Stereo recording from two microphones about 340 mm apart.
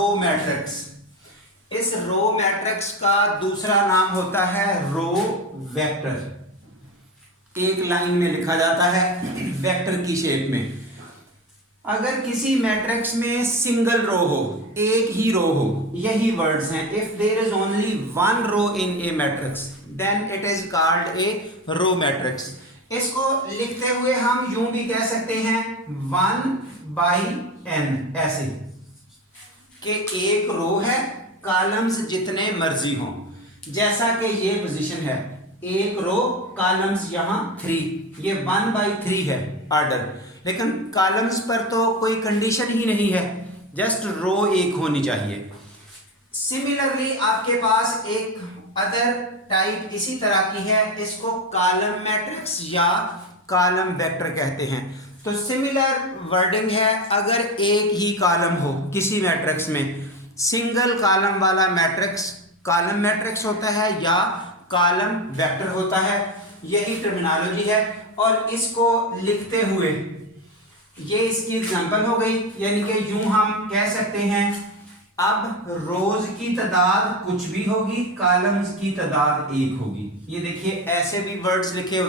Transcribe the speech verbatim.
Row matrix. इस row matrix का दूसरा नाम होता है रो वेक्टर। एक लाइन में लिखा जाता है वेक्टर की शेप में। अगर किसी मैट्रिक्स में सिंगल रो हो, एक ही रो हो, यही वर्ड्स हैं, if there is only one row in A matrix then it is called a row matrix. इसको लिखते हुए हम यूं भी कह सकते हैं वन बाई एन, ऐसे कि एक रो है, कॉलम्स जितने मर्जी हों। जैसा कि ये पोजीशन है, एक रो, कॉलम्स यहां थ्री, ये वन बाई थ्री है ऑर्डर, लेकिन कॉलम्स पर तो कोई कंडीशन ही नहीं है, जस्ट रो एक होनी चाहिए। सिमिलरली आपके पास एक अदर टाइप इसी तरह की है, इसको कॉलम मैट्रिक्स या कॉलम वेक्टर कहते हैं। तो सिमिलर वर्डिंग है, अगर एक ही कॉलम हो किसी मैट्रिक्स में, सिंगल कॉलम वाला मैट्रिक्स कॉलम मैट्रिक्स होता है या कॉलम वेक्टर होता है, यही टर्मिनोलॉजी है। और इसको लिखते हुए ये इसकी एग्जांपल हो गई, यानी कि यूं हम कह सकते हैं अब रोज की तादाद कुछ भी होगी, कॉलम्स की तादाद एक होगी। ये देखिए ऐसे भी वर्ड्स लिखे होते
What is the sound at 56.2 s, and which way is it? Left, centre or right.
Speech, centre.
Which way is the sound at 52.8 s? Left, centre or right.
Centre.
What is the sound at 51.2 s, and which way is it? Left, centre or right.
Speech, centre.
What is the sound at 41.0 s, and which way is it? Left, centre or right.
A man's voice, centre.